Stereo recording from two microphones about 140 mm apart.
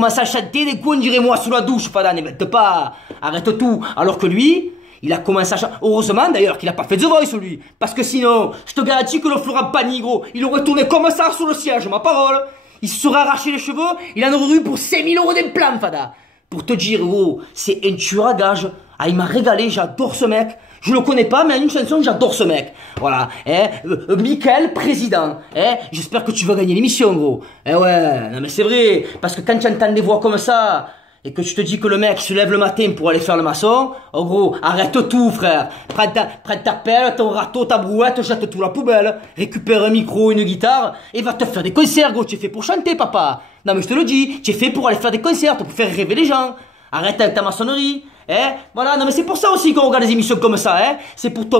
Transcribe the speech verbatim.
Massage sa tête, des coups, on dirait moi sous la douche, Fada, n'arrête pas, arrête tout. Alors que lui, il a commencé à chanter. Heureusement d'ailleurs qu'il a pas fait The Voice lui. Parce que sinon, je te garantis que le Florent Pagny, gros, il aurait tourné comme ça sur le siège, ma parole. Il se serait arraché les cheveux, il en aurait eu pour cinq mille euros d'implant, Fada. Pour te dire, gros, c'est un tueur à gage. Ah, il m'a régalé, j'adore ce mec. Je le connais pas, mais en une chanson, j'adore ce mec. Voilà, hein, euh, Mickaël, président, hein, j'espère que tu vas gagner l'émission, gros. Eh ouais, non mais c'est vrai, parce que quand tu entends des voix comme ça, et que tu te dis que le mec se lève le matin pour aller faire le maçon, oh gros, arrête tout, frère. Prends ta, prends ta pelle, ton râteau, ta brouette, jette tout à la poubelle, récupère un micro, une guitare, et va te faire des concerts, gros. Tu es fait pour chanter, papa. Non mais je te le dis, tu es fait pour aller faire des concerts, pour faire rêver les gens. Arrête avec ta maçonnerie. Eh, voilà, non mais c'est pour ça aussi qu'on regarde des émissions comme ça, hein. C'est pour toi.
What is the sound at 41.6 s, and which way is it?
Speech, 50° right (ahead or behind).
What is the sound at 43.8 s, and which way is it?
Speech, 75° right (ahead or behind).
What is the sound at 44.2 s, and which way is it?
Speech, 60° right (ahead or behind).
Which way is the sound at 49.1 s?
60° right (ahead or behind).